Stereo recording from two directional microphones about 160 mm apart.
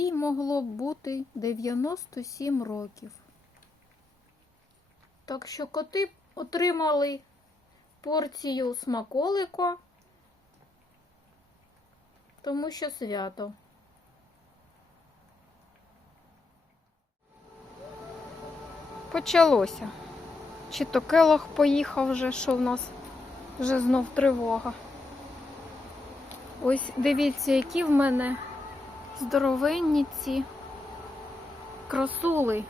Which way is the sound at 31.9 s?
10° right (ahead or behind).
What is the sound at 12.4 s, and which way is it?
Speech, 25° left (ahead or behind).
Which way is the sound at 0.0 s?
20° left (ahead or behind).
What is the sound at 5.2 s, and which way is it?
Speech, 25° left (ahead or behind).